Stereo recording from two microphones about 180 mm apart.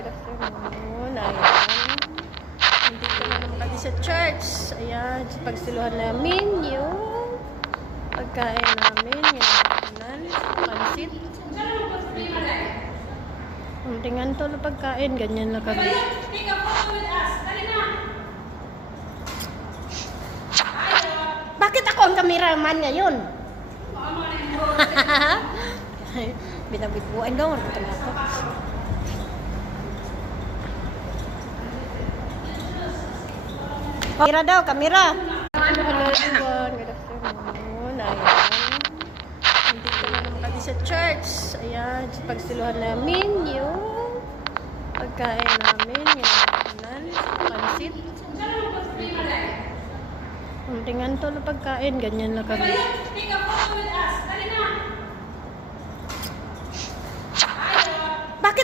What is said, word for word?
Afternoon, ayan. Nandito na naman kami sa church. Ayan, pagsiluhan namin yung pagkain namin, yung pansit. Kuntingan to na pagkain, ganyan na kami. Bakit ako ang cameraman ngayon? Binabitbuan daw, ano ito na ako? Kamera daw, kamera. Hello everyone, good afternoon. Ayan. Nandito na naman kami sa church. Ayan, pagsiluhan namin yung pagkain namin, yung pansit. Kuntingan to na pagkain, ganyan na kami.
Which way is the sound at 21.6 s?
5° right (ahead or behind).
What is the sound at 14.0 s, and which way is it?
A woman's voice, 5° right (ahead or behind).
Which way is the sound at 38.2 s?
90° right.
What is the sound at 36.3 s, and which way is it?
A woman's voice, 90° right.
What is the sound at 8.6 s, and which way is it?
Speech, 90° right.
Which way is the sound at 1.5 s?
90° right.